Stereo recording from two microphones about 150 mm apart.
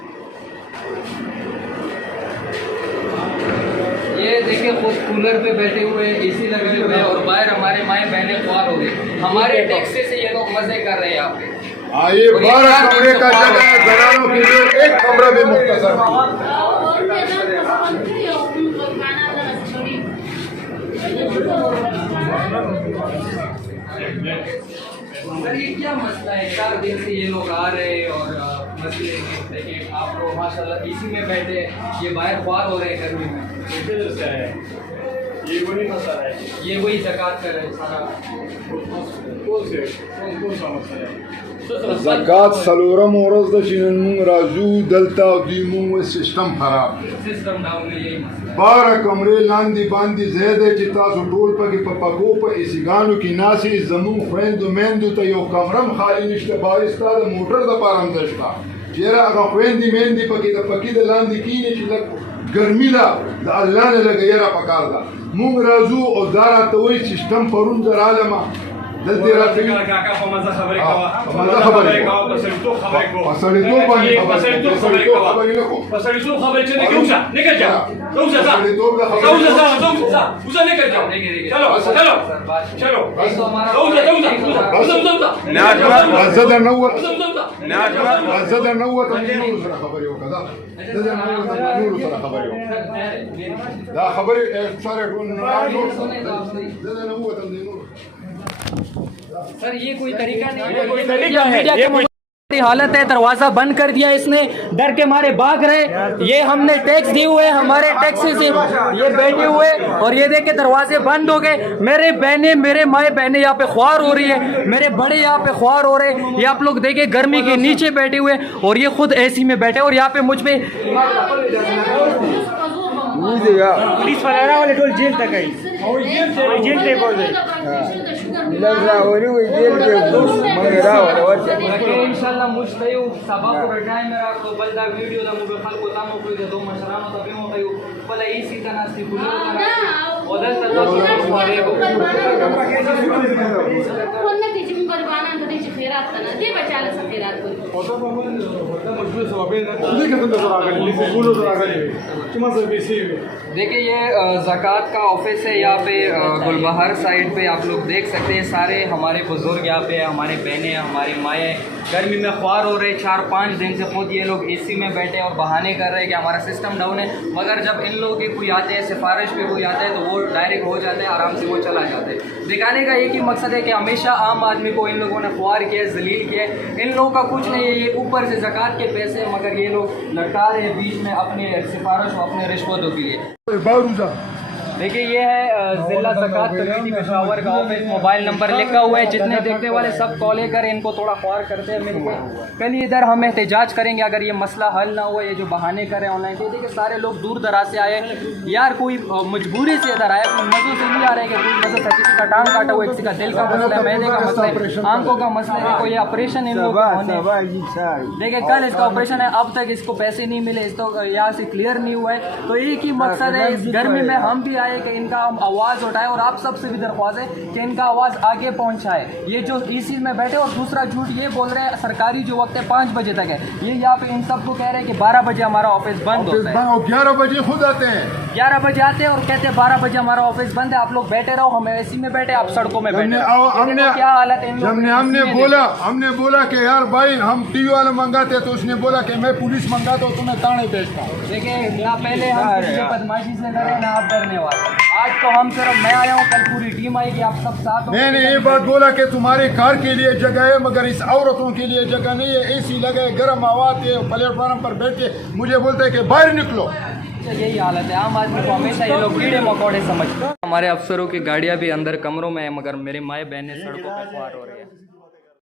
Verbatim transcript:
ये देखिए खुद कूलर पे बैठे हुए, एसी लगे हुए हैं और बाहर हमारे माए बहने ख्वार हो गए। हमारे टैक्स से ये लोग मजे कर रहे हैं यहाँ पे। ये बारह कमरे का जगह है, घरानों के लिए एक कमरा भी मुख्तसर सर, ये क्या मसला है? चार दिन से ये लोग आ रहे हैं और मसले देखिए, आप लोग माशाल्लाह इसी में बैठे, ये बाहर ख्वार हो रहे हैं गर्मी में। है ये वही मसला है, ये वही ज़कात का है सारा। कौन से कौन कौन सा मसला है? ज़कात सलोरम औरत दशिन राजू दलता दीमू सिस्टम खराब है, सिस्टम डाउन है। यही मसला बारह कमरे लांदी बांदी ज़्यादा चिता सुटोल पर के पपाको पर इसिगानो की नासी जमू फ्रेंड मेंदु तो यो कमरम खाली निश्ते बारिस्ता द मोटर द पारम दशता जेरा अगर फ्रेंडी मेंदी पकी द पकी द लांदी की ने चिलक गर्मी दा द अल्लाह ने लगेरा पकार दा मूंग राजू और दारा तो वही सिस्टम परुन दरालमा जल्दी रात में काका को मजा खबर कवा मजा खबर कवा पसलितो खबर को पसलितो पानी पसलितो खबर कवा पसलितो खबर चले क्यों सा निकल जा क्यों सा पसलितो का खबर क्यों सा क्यों सा उसे निकल जाओ चलो चलो चलो क्यों सा क्यों सा उसे उसे ना मस्जिद नवर ना मस्जिद नवर तंजीर सरा खबर हो कदा मस्जिद नवर तंजीर सरा खबर हो दा खबर सारे मस्जिद नवर तंजीर। सर ये कोई तरीका नहीं है, कोई तरीका है। हालत है, दरवाजा बंद कर दिया इसने, डर के मारे भाग रहे। ये हमने टैक्स दिए हुए, हमारे टैक्स से ये बैठे हुए और ये देखे दरवाजे बंद हो गए। मेरे बहने मेरे माए बहने यहाँ पे ख्वार हो रही है, मेरे बड़े यहाँ पे ख्वार हो रहे हैं। ये आप लोग देखे गर्मी के नीचे बैठे हुए और ये खुद एसी में बैठे और यहाँ पे मुझ पे पुलिस वाला वाले टोल जेल तक आई और जेल से जेल से बोल रहे लग रहा हो रही है जेल के मंगरा और इंशाल्लाह मुश्तयू सबक रटाई मेरा तो बलदा वीडियो ला मुबे खल को तामो कोई दो मशरानो तबे हो गयो भले इसी तरह से कुल ओदल तक मारे को कोन न तीज में बरबाना तो तीज खैरात तना दे बचाला सब खैरात को ओतो तो मुश्किल सवाबे ना देखे तो जरा आगे स्कूल तो आगे चुमा से बेसी। देखिए ये ज़कात का ऑफिस है यहाँ पे गुलबहार साइड पे, आप लोग देख सकते हैं सारे हमारे बुजुर्ग यहाँ पे, हमारे बहनें हमारी माएँ गर्मी में ख्वार हो रहे। चार पाँच दिन से खुद ये लोग एसी में बैठे और बहाने कर रहे हैं कि हमारा सिस्टम डाउन है, मगर जब इन लोगों के कोई आते हैं सिफारिश पे कोई आता है तो वो डायरेक्ट हो जाते हैं, आराम से वो चला जाते हैं। दिखाने का एक ही मकसद है कि हमेशा आम आदमी को इन लोगों ने ख्वार किया, जलील किया। इन लोगों का कुछ नहीं है, ये ऊपर से ज़कात के पैसे मगर ये लोग लटका रहे हैं बीच में अपने सिफारिश और अपने रिश्वतों के लिए। देखिए ये है जिला ज़कात कमेटी पेशावर का ऑफिस, मोबाइल नंबर लिखा हुआ है, जितने देखने वाले सब कॉल कर इनको थोड़ा ख्वार करते हैं मिलकर। कल इधर हम एहतजाज करेंगे अगर ये मसला हल ना हुआ, ये जो बहाने कर रहे हैं ऑनलाइन। देखिए सारे लोग दूर दराज से आए यार, कोई मजबूरी से इधर आया, कोई मज़े से नहीं आ रहे कि कोई मज़े से किसी का टांग काटा हुआ, किसी का दिल का मसला है, मैदे का मसला है, आंखों का मसला है, कोई ऑपरेशन इन लोगों का। देखिए कल इसका ऑपरेशन है, अब तक इसको पैसे नहीं मिले, इसको यहाँ से क्लियर नहीं हुआ है। तो एक ही मकसद है इस गर्मी में हम भी आए कि इनका आवाज़ उठाए और आप सबसे भी दरख्वास्त है कि इनका आवाज़ आगे पहुंचाए। ये जो इसी में बैठे और दूसरा झूठ ये बोल रहे हैं सरकारी जो वक्त है पाँच बजे तक है, ये यहाँ पे इन सबको कह रहे हैं कि बारह बजे हमारा ऑफिस बंद होता है, ग्यारह बजे खुद आते हैं, ग्यारह बजे आते हैं और कहते हैं बारह बजे हमारा ऑफिस बंद है, आप लोग बैठे रहो, हम एसी में बैठे, आप सड़कों में बैठे। हमने क्या हालत है, हमने बोला हमने बोला कि यार भाई हम टीवी वाले मंगाते तो उसने बोला कि मैं पुलिस मंगाता हूँ, तुम्हें ताने भेजता हूँ। देखिए ना पहले हम बदमाशी से डरे ना आप डरने वाले, आज तो हम सिर्फ मैं आया हूँ, कल पूरी टीम आएगी, आप सब साथ। मैंने ये बात बोला कि तुम्हारे कार के लिए जगह है मगर इस औरतों के लिए जगह नहीं है, एसी लगे, गर्म हवा है, प्लेटफॉर्म पर बैठे मुझे बोलते हैं कि बाहर निकलो। यही हालत है, आम आदमी को हमेशा ये लोग कीड़े मकोड़े समझते हैं। हमारे अफसरों की गाड़ियाँ भी अंदर कमरों में है मगर मेरे माए बहनें सड़कों पर ख्वार हो रही है।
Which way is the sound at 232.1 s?
10° right (ahead or behind).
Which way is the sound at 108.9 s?
15° right (ahead or behind).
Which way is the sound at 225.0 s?
20° right (ahead or behind).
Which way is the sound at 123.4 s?
10° right (ahead or behind).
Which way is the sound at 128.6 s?
20° right (ahead or behind).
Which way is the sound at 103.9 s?
35° right (ahead or behind).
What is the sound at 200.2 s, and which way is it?
Speech, 70° left (ahead or behind).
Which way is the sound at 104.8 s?
60° right (ahead or behind).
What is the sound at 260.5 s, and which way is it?
A man's voice, 5° left (ahead or behind).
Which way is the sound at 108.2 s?
40° right (ahead or behind).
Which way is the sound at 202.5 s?
15° right (ahead or behind).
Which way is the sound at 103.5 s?
20° right (ahead or behind).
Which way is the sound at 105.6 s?
90° right.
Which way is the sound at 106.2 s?
45° right (ahead or behind).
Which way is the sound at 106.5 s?
25° right (ahead or behind).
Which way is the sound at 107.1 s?
45° right (ahead or behind).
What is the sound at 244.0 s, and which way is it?
Speech, 75° left (ahead or behind).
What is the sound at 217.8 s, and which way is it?
Speech, 20° right (ahead or behind).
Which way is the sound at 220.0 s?
20° right (ahead or behind).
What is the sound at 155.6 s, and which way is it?
A man's voice, 20° right (ahead or behind).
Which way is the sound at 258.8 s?
10° right (ahead or behind).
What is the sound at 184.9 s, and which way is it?
A man's voice, 10° right (ahead or behind).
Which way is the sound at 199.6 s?
Centre (ahead or behind).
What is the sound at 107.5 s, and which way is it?
A man's voice, 20° right (ahead or behind).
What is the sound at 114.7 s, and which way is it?
A man's voice, 35° left (ahead or behind).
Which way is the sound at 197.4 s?
Centre (ahead or behind).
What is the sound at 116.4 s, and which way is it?
A man's voice, 5° left (ahead or behind).